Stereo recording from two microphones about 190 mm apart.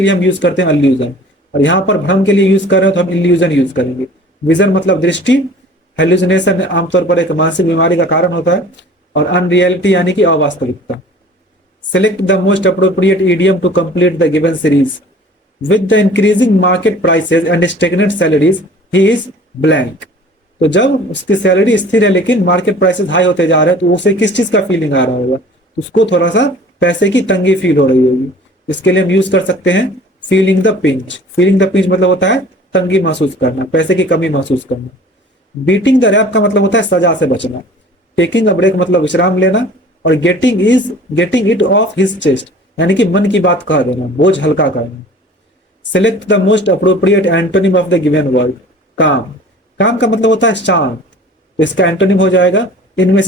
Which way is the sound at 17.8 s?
75° left (ahead or behind).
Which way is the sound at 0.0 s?
70° left (ahead or behind).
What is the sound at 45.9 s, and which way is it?
Speech, 70° left (ahead or behind).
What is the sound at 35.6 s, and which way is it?
Speech, 70° left (ahead or behind).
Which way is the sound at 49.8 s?
70° left (ahead or behind).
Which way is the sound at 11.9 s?
75° left (ahead or behind).